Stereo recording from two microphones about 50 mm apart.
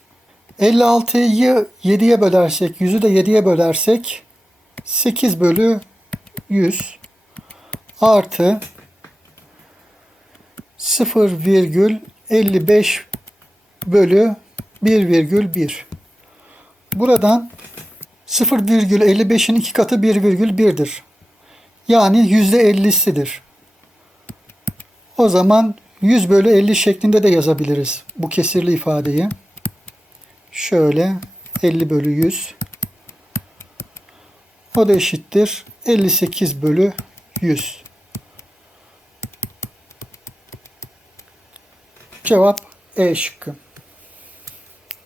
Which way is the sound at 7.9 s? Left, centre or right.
Centre.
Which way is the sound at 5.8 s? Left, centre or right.
Left.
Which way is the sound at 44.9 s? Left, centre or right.
Centre.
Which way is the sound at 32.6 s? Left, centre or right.
Left.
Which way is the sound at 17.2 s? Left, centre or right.
Right.